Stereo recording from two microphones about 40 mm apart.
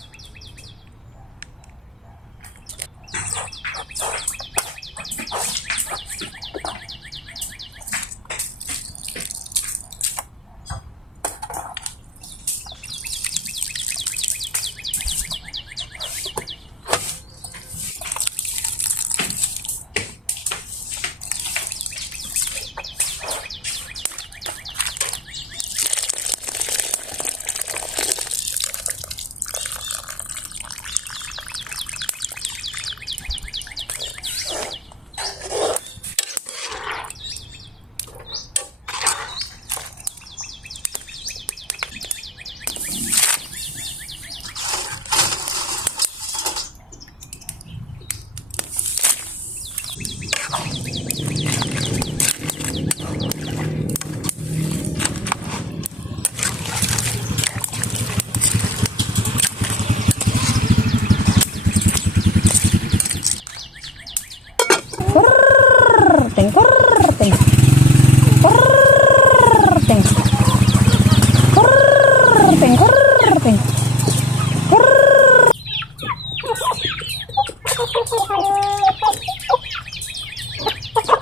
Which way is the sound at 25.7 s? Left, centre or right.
Centre.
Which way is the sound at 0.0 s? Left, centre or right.
Centre.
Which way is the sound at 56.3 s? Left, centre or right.
Centre.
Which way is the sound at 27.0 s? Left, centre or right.
Centre.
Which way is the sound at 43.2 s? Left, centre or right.
Left.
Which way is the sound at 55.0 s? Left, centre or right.
Left.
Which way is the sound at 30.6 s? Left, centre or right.
Centre.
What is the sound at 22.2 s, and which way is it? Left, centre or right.
Bird, centre.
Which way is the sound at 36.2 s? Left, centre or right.
Centre.